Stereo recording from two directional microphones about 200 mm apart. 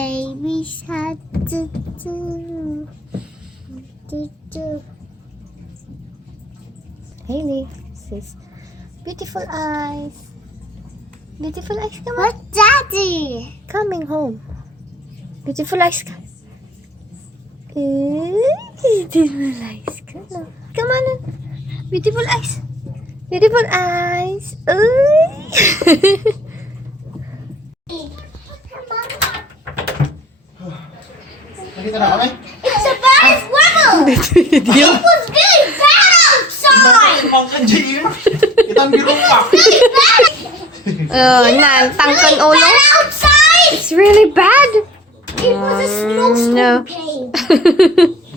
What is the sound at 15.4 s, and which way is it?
A child's voice, 15° right (ahead or behind).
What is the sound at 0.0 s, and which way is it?
Child singing, 5° left (ahead or behind).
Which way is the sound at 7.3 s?
15° right (ahead or behind).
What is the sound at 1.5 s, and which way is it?
A child's voice, 10° left (ahead or behind).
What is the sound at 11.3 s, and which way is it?
Speech, 20° right (ahead or behind).